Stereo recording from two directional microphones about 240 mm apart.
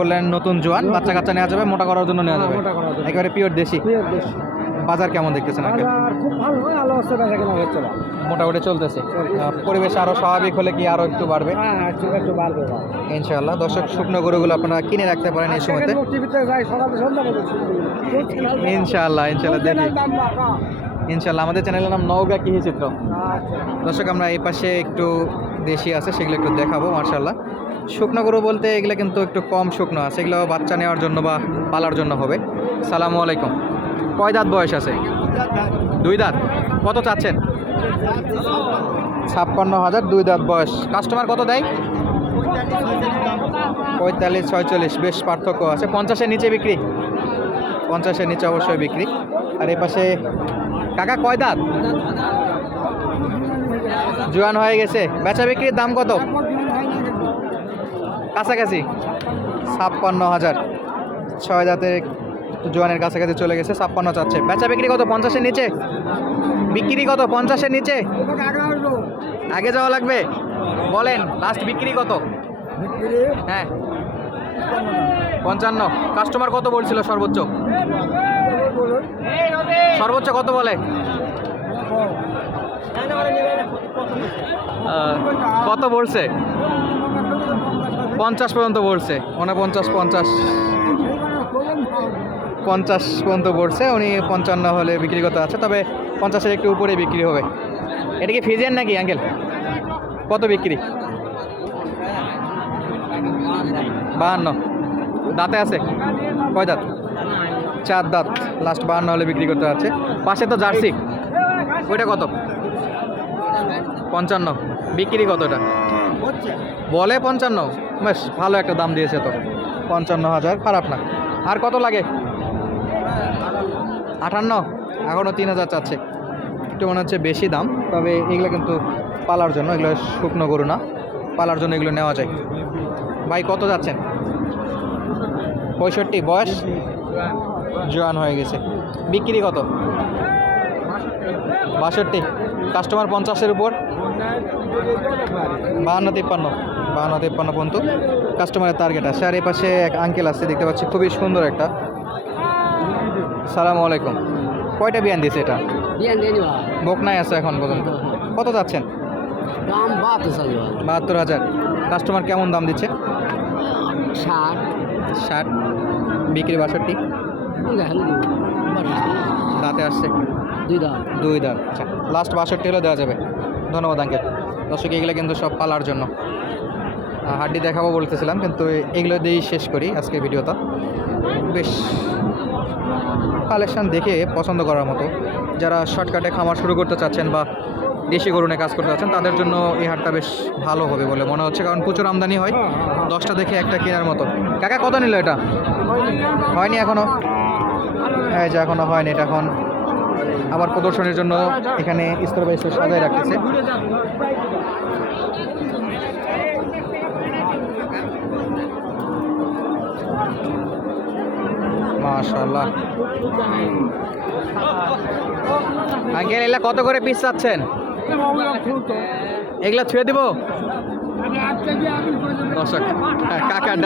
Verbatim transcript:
বললেন নতুন জোয়ান বাচ্চা কাচ্চা নেওয়া যাবে, মোটা করার জন্য নেওয়া যাবে, একেবারে পিওর দেশি। বাজার কেমন দেখতেছেন আগে? খুব ভালো, আলো আছে, মোটামুটি চলতেছে। পরিবেশ আরো স্বাভাবিক হলে কি আরো একটু বাড়বে? হ্যাঁ একটু বাড়বে ইনশাআল্লাহ। দর্শক শুকনো গরুগুলো আপনারা কিনে রাখতে পারেন এই সময়তে ইনশাআল্লাহ। ইনশাআল্লাহ দেখি ইনশাআল্লাহ। আমাদের চ্যানেলের নাম নওগাঁ কৃষি চিত্র। দর্শক আমরা এই পাশে একটু দেশি আছে, সেগুলো একটু দেখাবো। মাশাআল্লাহ শুকনো গরু বলতে এগুলো কিন্তু একটু কম শুকনো আছে, এগুলো বাচ্চা নেওয়ার জন্য বা পালার জন্য হবে। সালামু আলাইকুম। কয় দাঁত বয়স আছে? দুই দাঁত। কত চাচ্ছেন? ছাপ্পান্ন হাজার, দুই দাঁত বয়স। কাস্টমার কত দেয়? পঁয়তাল্লিশ ছয়চল্লিশ, বেশ পার্থক্য আছে। পঞ্চাশের নিচে বিক্রি? পঞ্চাশের নিচে অবশ্যই বিক্রি। আর এ পাশে কাকা কয় দাঁত? জোয়ান হয়ে গেছে। বেচা বিক্রির দাম কত? কাছাকাছি ছাপ্পান্ন হাজার, ছয় দাঁতে জোয়ানের কাছাকাছি চলে গেছে, ছাপ্পান্ন চাচ্ছে। বেচা বিক্রি কত? পঞ্চাশের নিচে বিক্রি কত? পঞ্চাশের নিচে আগে যাওয়া লাগবে। বলেন লাস্ট বিক্রি কত? হ্যাঁ পঞ্চান্ন। কাস্টমার কত বলছিল সর্বোচ্চ? সর্বোচ্চ কত বলে? কত বলছে? পঞ্চাশ পর্যন্ত বলছে। উনপঞ্চাশ পঞ্চাশ পঞ্চাশ পর্যন্ত বলছে। উনি পঞ্চান্ন হলে বিক্রি করতে আছে, তবে পঞ্চাশের একটু উপরে বিক্রি হবে। এটা কি ফিজিয়ান নাকি আঙ্কেল? কত বিক্রি? বাহান্ন। দাঁতে আছে? কয় দাঁত? চার দাঁত। লাস্ট বাহান্ন হলে বিক্রি করতে আছে। পাশে তো জার্সি, ওইটা কত? পঞ্চান্ন। বিক্রি কতটা? বলে পঞ্চান্ন। বেশ ভালো একটা দাম দিয়েছে তো, পঞ্চান্ন হাজার, খারাপ না। আর কত লাগে? আটান্ন। এখনও তিন হাজার চাচ্ছে, একটু মনে হচ্ছে বেশি দাম। তবে এগুলো কিন্তু পালার জন্য, এগুলো শুকনো গরু না, পালার জন্য এগুলো নেওয়া যায়। ভাই কত যাচ্ছেন? পঁয়ষট্টি। বয়স? জোয়ান হয়ে গেছে। বিক্রি কত? বাষট্টি। কাস্টমার পঞ্চাশের উপর? বাহান্ন তিপ্পান্ন। বাহান্ন তিপ্পান্ন পর্যন্ত কাস্টমারের টার্গেট আছে। আর এই পাশে এক আঙ্কেল আছে দেখতে পাচ্ছি, খুবই সুন্দর একটা। সালামু আলাইকুম। কয়টা বিয়ান দিয়েছে এটা? বকনাই আছে এখন পর্যন্ত। কত যাচ্ছেন? বাহাত্তর হাজার। কাস্টমার কেমন দাম দিচ্ছে? ষাট। ষাট। বিক্রি বাষট্টি। দাঁতে আসছে? দুই দাঁত। দুই দাঁত। আচ্ছা, লাস্ট বাষট্টি হলে দেওয়া যাবে। ধন্যবাদ আঙ্কেল। দর্শক এগুলো কিন্তু সব পালার জন্য। হাড্ডি দেখাবো বলতেছিলাম, কিন্তু এগুলো দিয়েই শেষ করি আজকে ভিডিওটা। বেশ কালেকশান দেখে পছন্দ করার মতো। যারা শর্টকাটে খামার শুরু করতে চাচ্ছেন বা দেশি গরু নিয়ে কাজ করতে চাচ্ছেন, তাদের জন্য এই হাটটা বেশ ভালো হবে বলে মনে হচ্ছে, কারণ প্রচুর আমদানি হয়। দশটা দেখে একটা কেনার মতো। কাকা কত নিল এটা? হয়নি এখনও? এই যে এখনও হয়নি। এটা এখন আবার প্রদর্শনীর জন্য এখানে স্তর বাই স্তর সাজায় রাখতেছে। মাশাআল্লাহ। আঙ্কেল এগুলা কত করে পিস চাচ্ছেন? এগুলা ছুঁয়ে দিব দর্শক কাকা।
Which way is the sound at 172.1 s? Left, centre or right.
Centre.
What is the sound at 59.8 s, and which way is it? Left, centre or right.
Speech, centre.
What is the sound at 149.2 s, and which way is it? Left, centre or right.
Speech, centre.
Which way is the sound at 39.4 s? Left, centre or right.
Centre.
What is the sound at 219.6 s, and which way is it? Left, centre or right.
Speech, centre.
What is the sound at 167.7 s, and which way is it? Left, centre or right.
Speech, left.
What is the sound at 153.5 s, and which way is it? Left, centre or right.
Speech, centre.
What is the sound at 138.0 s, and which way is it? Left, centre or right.
Speech, centre.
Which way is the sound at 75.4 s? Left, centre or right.
Centre.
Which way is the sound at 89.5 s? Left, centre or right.
Centre.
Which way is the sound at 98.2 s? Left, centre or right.
Centre.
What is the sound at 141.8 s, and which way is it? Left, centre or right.
Speech, centre.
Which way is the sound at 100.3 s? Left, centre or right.
Centre.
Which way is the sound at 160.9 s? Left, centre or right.
Centre.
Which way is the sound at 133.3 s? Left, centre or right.
Centre.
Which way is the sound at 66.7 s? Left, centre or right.
Centre.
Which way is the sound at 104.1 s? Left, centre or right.
Centre.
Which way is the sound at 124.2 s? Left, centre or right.
Centre.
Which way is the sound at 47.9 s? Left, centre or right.
Centre.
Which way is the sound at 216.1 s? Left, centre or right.
Centre.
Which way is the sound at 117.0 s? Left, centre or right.
Centre.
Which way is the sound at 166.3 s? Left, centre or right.
Left.